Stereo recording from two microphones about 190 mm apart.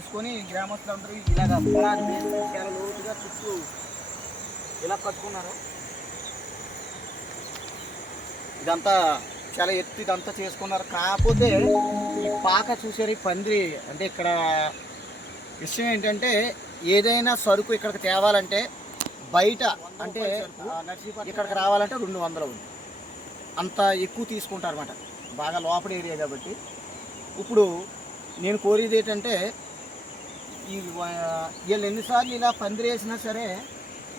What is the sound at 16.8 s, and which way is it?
Speech, 25° left (ahead or behind).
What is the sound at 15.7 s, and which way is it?
Speech, 50° left (ahead or behind).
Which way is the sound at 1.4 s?
5° right (ahead or behind).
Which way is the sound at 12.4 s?
25° left (ahead or behind).